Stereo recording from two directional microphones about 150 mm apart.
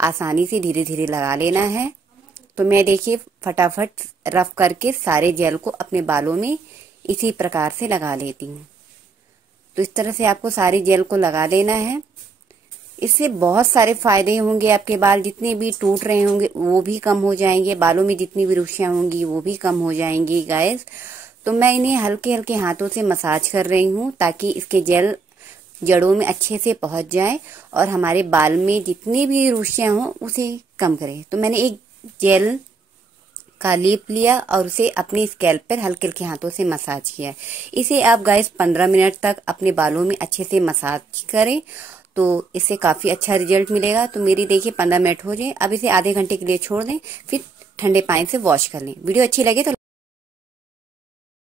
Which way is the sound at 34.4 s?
10° right (ahead or behind).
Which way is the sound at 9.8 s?
20° right (ahead or behind).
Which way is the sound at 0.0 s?
20° right (ahead or behind).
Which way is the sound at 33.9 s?
15° right (ahead or behind).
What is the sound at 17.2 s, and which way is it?
A woman's voice, 15° right (ahead or behind).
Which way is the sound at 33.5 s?
15° right (ahead or behind).